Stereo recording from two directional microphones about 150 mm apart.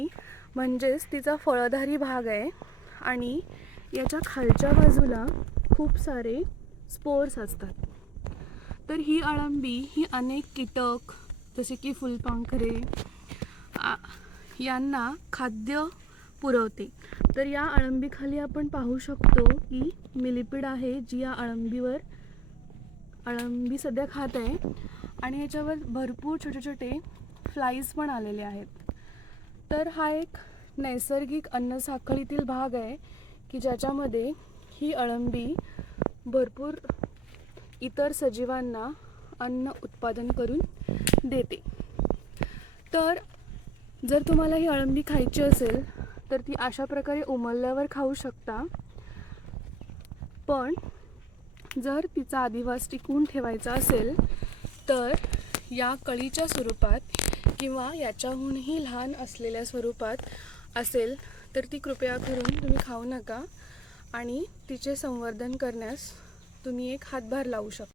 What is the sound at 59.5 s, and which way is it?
Speech, 10° left (ahead or behind).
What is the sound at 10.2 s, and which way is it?
Speech, 35° left (ahead or behind).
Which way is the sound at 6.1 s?
10° left (ahead or behind).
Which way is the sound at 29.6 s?
25° left (ahead or behind).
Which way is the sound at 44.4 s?
20° left (ahead or behind).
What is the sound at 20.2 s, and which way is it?
Speech, 10° left (ahead or behind).